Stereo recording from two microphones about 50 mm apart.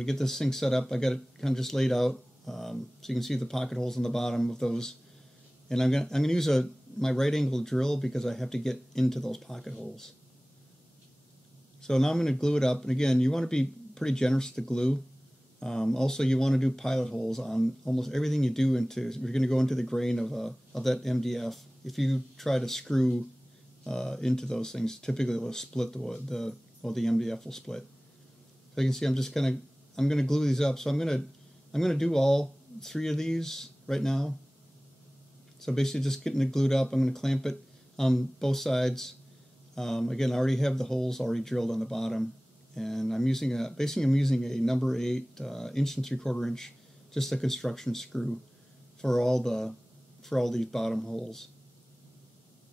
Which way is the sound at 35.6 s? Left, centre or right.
Centre.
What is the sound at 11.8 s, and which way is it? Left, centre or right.
Speech, centre.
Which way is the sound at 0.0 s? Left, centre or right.
Centre.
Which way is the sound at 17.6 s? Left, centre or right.
Centre.